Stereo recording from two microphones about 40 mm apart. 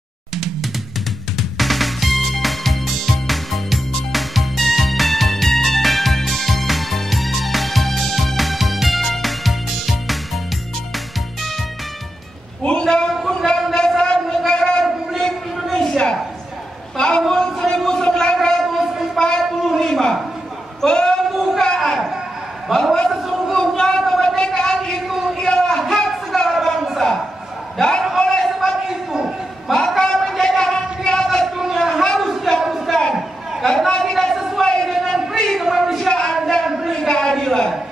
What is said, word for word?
Undang-Undang Dasar Negara Republik Indonesia tahun seribu sembilan ratus empat puluh lima pembukaan bahwa sesungguhnya kemerdekaan itu ialah hak segala bangsa, dan oleh sebab itu maka penjajahan di atas dunia harus dihapuskan karena tidak sesuai dengan pri kemanusiaan dan pri keadilan.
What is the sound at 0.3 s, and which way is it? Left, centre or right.
Music, centre.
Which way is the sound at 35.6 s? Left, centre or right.
Centre.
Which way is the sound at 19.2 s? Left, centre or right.
Left.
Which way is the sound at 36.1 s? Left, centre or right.
Centre.